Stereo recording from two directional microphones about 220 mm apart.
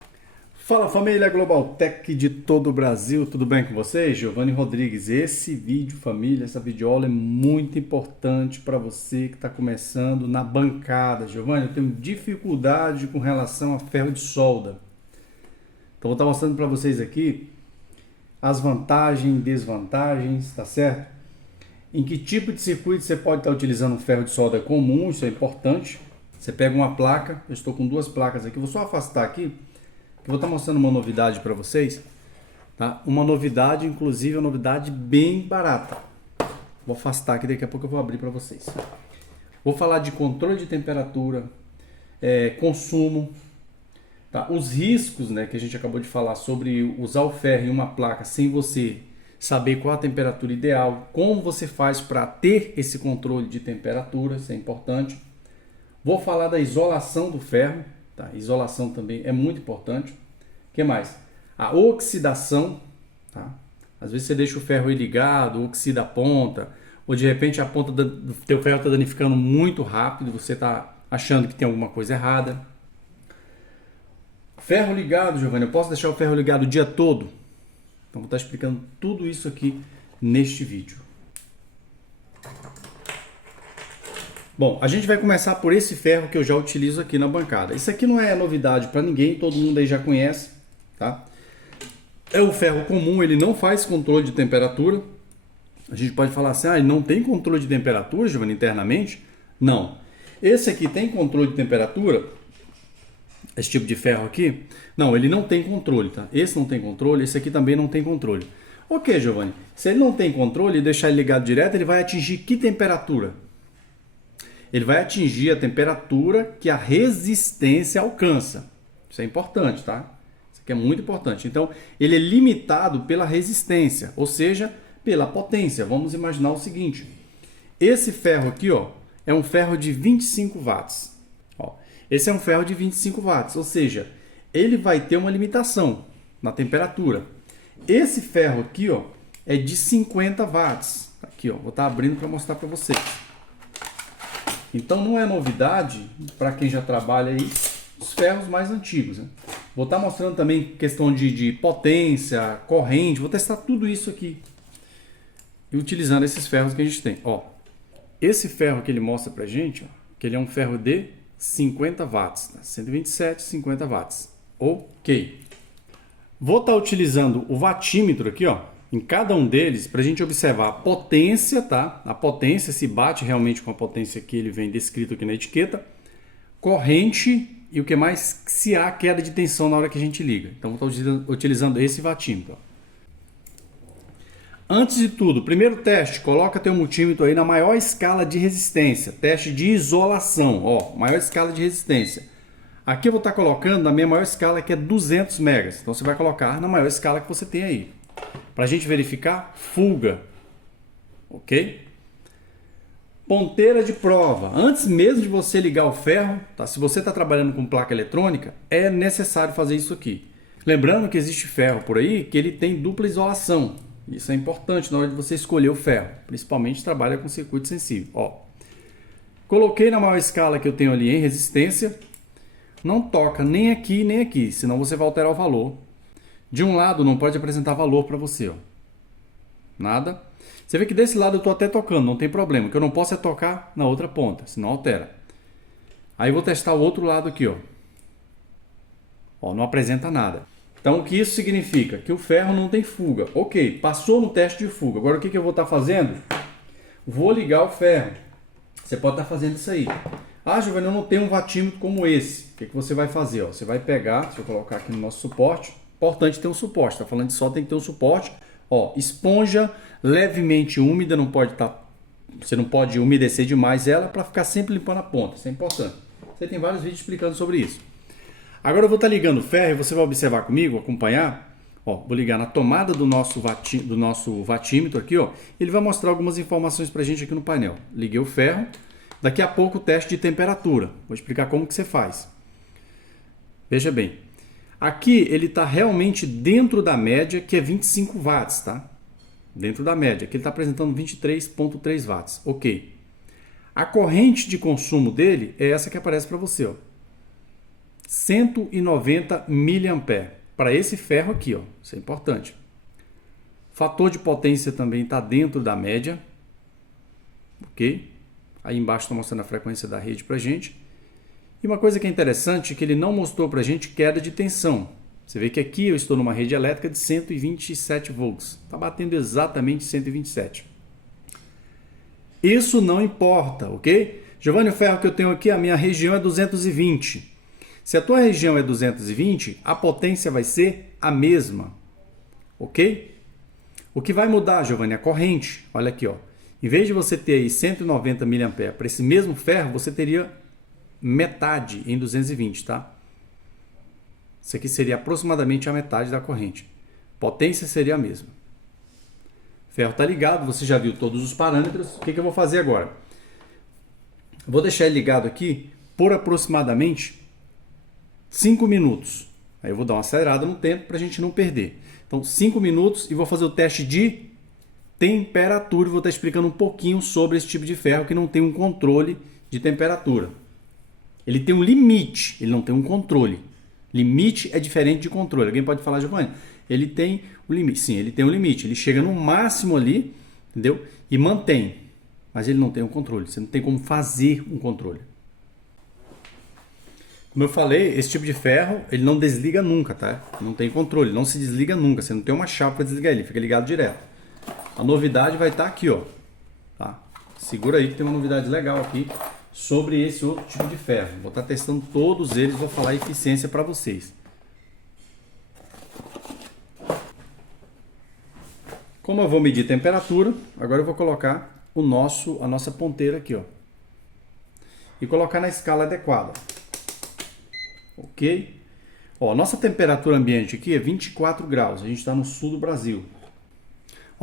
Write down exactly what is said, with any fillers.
Fala família Global Tech de todo o Brasil, tudo bem com vocês? Giovanni Rodrigues. Esse vídeo, família, essa videoaula é muito importante para você que está começando na bancada. Giovanni, eu tenho dificuldade com relação a ferro de solda. Então vou estar mostrando para vocês aqui as vantagens e desvantagens, tá certo? Em que tipo de circuito você pode estar utilizando um ferro de solda comum, isso é importante. Você pega uma placa, eu estou com duas placas aqui, vou só afastar aqui. Eu vou estar mostrando uma novidade para vocês, tá? Uma novidade, inclusive, uma novidade bem barata. Vou afastar aqui, daqui a pouco eu vou abrir para vocês. Vou falar de controle de temperatura, é, consumo, tá? Os riscos, né, que a gente acabou de falar sobre usar o ferro em uma placa sem você saber qual a temperatura ideal, como você faz para ter esse controle de temperatura, isso é importante. Vou falar da isolação do ferro. Tá, isolação também é muito importante. O que mais? A oxidação. Tá? Às vezes você deixa o ferro aí ligado, oxida a ponta, ou de repente a ponta do teu ferro está danificando muito rápido, você está achando que tem alguma coisa errada. Ferro ligado, Giovanni, eu posso deixar o ferro ligado o dia todo? Então vou estar explicando tudo isso aqui neste vídeo. Bom, a gente vai começar por esse ferro que eu já utilizo aqui na bancada. Isso aqui não é novidade para ninguém, todo mundo aí já conhece, tá? É o ferro comum, ele não faz controle de temperatura. A gente pode falar assim, ah, ele não tem controle de temperatura, Giovanni, internamente? Não. Esse aqui tem controle de temperatura, esse tipo de ferro aqui? Não, ele não tem controle, tá? Esse não tem controle, esse aqui também não tem controle. Ok, Giovanni, se ele não tem controle e deixar ele ligado direto, ele vai atingir que temperatura? Ele vai atingir a temperatura que a resistência alcança. Isso é importante, tá? Isso aqui é muito importante. Então, ele é limitado pela resistência, ou seja, pela potência. Vamos imaginar o seguinte. Esse ferro aqui, ó, é um ferro de vinte e cinco watts. Ó, esse é um ferro de vinte e cinco watts, ou seja, ele vai ter uma limitação na temperatura. Esse ferro aqui, ó, é de cinquenta watts. Aqui, ó, vou estar abrindo para mostrar para vocês. Então não é novidade para quem já trabalha aí os ferros mais antigos, né? Vou estar mostrando também questão de, de potência, corrente, vou testar tudo isso aqui. E utilizando esses ferros que a gente tem. Ó, esse ferro que ele mostra pra gente, ó, que ele é um ferro de cinquenta watts, né? cento e vinte e sete, cinquenta watts. Ok. Vou estar utilizando o wattímetro aqui, ó, em cada um deles, para a gente observar a potência, tá? A potência, se bate realmente com a potência que ele vem descrito aqui na etiqueta, corrente e o que mais, se há queda de tensão na hora que a gente liga. Então, vou estar utilizando esse wattímetro. Antes de tudo, primeiro teste, coloca teu multímetro aí na maior escala de resistência, teste de isolação, ó, maior escala de resistência. Aqui eu vou estar colocando na minha maior escala, que é duzentos megas. Então, você vai colocar na maior escala que você tem aí. Para a gente verificar fuga, ok? Ponteira de prova. Antes mesmo de você ligar o ferro, tá? Se você está trabalhando com placa eletrônica, é necessário fazer isso aqui. Lembrando que existe ferro por aí que ele tem dupla isolação. Isso é importante na hora de você escolher o ferro, principalmente trabalha com circuito sensível. Ó, coloquei na maior escala que eu tenho ali em resistência. Não toca nem aqui nem aqui, senão você vai alterar o valor. De um lado não pode apresentar valor para você, ó. Nada. Você vê que desse lado eu estou até tocando, não tem problema. O que eu não posso é tocar na outra ponta, senão altera. Aí eu vou testar o outro lado aqui, ó. Ó, não apresenta nada. Então o que isso significa? Que o ferro não tem fuga. Ok, passou no teste de fuga. Agora o que, que eu vou estar fazendo? Vou ligar o ferro. Você pode estar fazendo isso aí. Ah, Giovanni, eu não tenho um vatímetro como esse. O que, que você vai fazer? Ó, você vai pegar, deixa eu colocar aqui no nosso suporte. Importante ter um suporte, está falando de sol, tem que ter um suporte. Ó, esponja levemente úmida, não pode estar, você não pode umedecer demais ela para ficar sempre limpando a ponta, isso é importante. Você tem vários vídeos explicando sobre isso. Agora eu vou estar ligando o ferro e você vai observar comigo, acompanhar. Ó, vou ligar na tomada do nosso, vati, do nosso vatímetro aqui, ó. Ele vai mostrar algumas informações para a gente aqui no painel. Liguei o ferro. Daqui a pouco o teste de temperatura. Vou explicar como que você faz. Veja bem. Aqui ele está realmente dentro da média, que é vinte e cinco watts, tá? Dentro da média. Aqui ele está apresentando vinte e três vírgula três watts. Ok. A corrente de consumo dele é essa que aparece para você, ó. cento e noventa miliamperes. Para esse ferro aqui, ó. Isso é importante. Fator de potência também está dentro da média. Ok? Aí embaixo está mostrando a frequência da rede para a gente. E uma coisa que é interessante é que ele não mostrou para a gente queda de tensão. Você vê que aqui eu estou numa rede elétrica de cento e vinte e sete volts. Está batendo exatamente cento e vinte e sete. Isso não importa, ok? Giovanni, o ferro que eu tenho aqui, a minha região é duzentos e vinte. Se a tua região é duzentos e vinte, a potência vai ser a mesma, ok? O que vai mudar, Giovanni, é a corrente. Olha aqui, ó. Em vez de você ter aí cento e noventa miliamperes para esse mesmo ferro, você teria metade em duzentos e vinte, tá? Isso aqui seria aproximadamente a metade da corrente. Potência seria a mesma. O ferro está ligado, você já viu todos os parâmetros. O que, que eu vou fazer agora? Vou deixar ele ligado aqui por aproximadamente cinco minutos. Aí eu vou dar uma acelerada no tempo para a gente não perder. Então, cinco minutos e vou fazer o teste de temperatura. Vou estar explicando um pouquinho sobre esse tipo de ferro que não tem um controle de temperatura. Ele tem um limite, ele não tem um controle. Limite é diferente de controle. Alguém pode falar, Giovanni, ele tem o limite. Sim, ele tem um limite. Ele chega no máximo ali, entendeu? E mantém. Mas ele não tem um controle. Você não tem como fazer um controle. Como eu falei, esse tipo de ferro, ele não desliga nunca, tá? Não tem controle, não se desliga nunca. Você não tem uma chave para desligar ele, fica ligado direto. A novidade vai estar aqui, ó. Tá? Segura aí que tem uma novidade legal aqui sobre esse outro tipo de ferro. Vou estar testando todos eles, vou falar a eficiência para vocês. Como eu vou medir temperatura, agora eu vou colocar o nosso, a nossa ponteira aqui, ó. E colocar na escala adequada. Ok? Ó, nossa temperatura ambiente aqui é vinte e quatro graus. A gente está no sul do Brasil.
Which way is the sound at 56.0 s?
50° left (ahead or behind).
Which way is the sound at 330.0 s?
45° left (ahead or behind).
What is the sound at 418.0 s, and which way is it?
Speech, 50° left (ahead or behind).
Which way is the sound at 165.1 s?
50° left (ahead or behind).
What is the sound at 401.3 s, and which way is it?
Speech, 55° left (ahead or behind).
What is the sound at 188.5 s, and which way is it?
Speech, 40° left (ahead or behind).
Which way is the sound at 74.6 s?
50° left (ahead or behind).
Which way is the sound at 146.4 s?
45° left (ahead or behind).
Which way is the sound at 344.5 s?
45° left (ahead or behind).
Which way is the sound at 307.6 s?
45° left (ahead or behind).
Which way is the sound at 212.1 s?
50° left (ahead or behind).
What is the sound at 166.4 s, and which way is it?
Speech, 40° left (ahead or behind).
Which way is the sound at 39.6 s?
50° left (ahead or behind).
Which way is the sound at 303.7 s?
45° left (ahead or behind).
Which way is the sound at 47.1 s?
50° left (ahead or behind).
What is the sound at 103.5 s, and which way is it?
Speech, 40° left (ahead or behind).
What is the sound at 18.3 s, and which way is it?
A man's voice, 45° left (ahead or behind).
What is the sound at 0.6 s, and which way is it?
A man's voice, 50° left (ahead or behind).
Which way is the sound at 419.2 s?
45° left (ahead or behind).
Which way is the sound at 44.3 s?
45° left (ahead or behind).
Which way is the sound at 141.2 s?
50° left (ahead or behind).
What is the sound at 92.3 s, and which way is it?
Speech, 45° left (ahead or behind).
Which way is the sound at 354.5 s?
50° left (ahead or behind).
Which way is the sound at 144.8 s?
45° left (ahead or behind).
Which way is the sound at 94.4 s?
50° left (ahead or behind).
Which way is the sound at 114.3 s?
50° left (ahead or behind).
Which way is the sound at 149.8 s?
45° left (ahead or behind).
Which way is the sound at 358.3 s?
50° left (ahead or behind).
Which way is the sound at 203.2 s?
40° left (ahead or behind).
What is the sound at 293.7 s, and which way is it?
Speech, 45° left (ahead or behind).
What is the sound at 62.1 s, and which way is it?
Speech, 55° left (ahead or behind).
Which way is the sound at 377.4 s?
50° left (ahead or behind).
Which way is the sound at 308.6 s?
45° left (ahead or behind).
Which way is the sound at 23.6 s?
45° left (ahead or behind).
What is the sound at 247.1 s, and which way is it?
Speech, 50° left (ahead or behind).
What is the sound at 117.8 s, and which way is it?
Speech, 50° left (ahead or behind).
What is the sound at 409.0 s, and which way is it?
Speech, 50° left (ahead or behind).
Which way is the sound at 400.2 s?
50° left (ahead or behind).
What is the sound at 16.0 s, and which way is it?
A man's voice, 50° left (ahead or behind).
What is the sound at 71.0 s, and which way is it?
Speech, 50° left (ahead or behind).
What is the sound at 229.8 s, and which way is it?
Speech, 45° left (ahead or behind).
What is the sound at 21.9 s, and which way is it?
A man's voice, 45° left (ahead or behind).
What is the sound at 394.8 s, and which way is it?
Speech, 50° left (ahead or behind).